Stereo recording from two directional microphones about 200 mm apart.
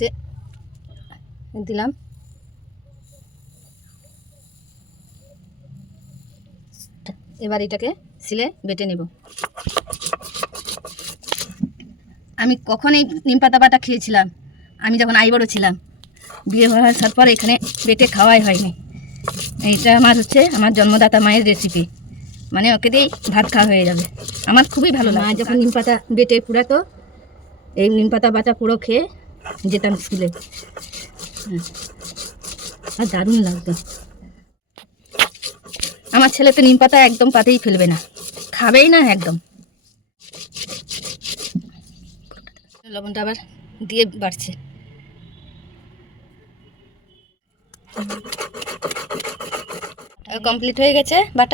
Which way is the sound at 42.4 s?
45° left (ahead or behind).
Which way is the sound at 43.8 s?
45° left (ahead or behind).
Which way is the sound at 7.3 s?
20° left (ahead or behind).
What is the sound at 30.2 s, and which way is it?
Speech, 45° right (ahead or behind).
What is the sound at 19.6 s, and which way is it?
Speech, 45° left (ahead or behind).